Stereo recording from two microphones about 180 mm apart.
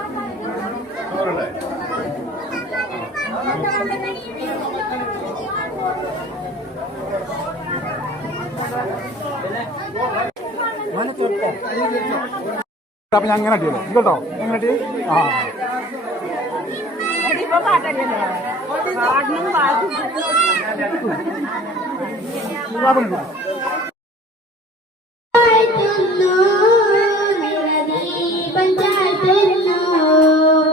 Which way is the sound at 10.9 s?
30° right (ahead or behind).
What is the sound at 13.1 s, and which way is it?
Speech, 15° left (ahead or behind).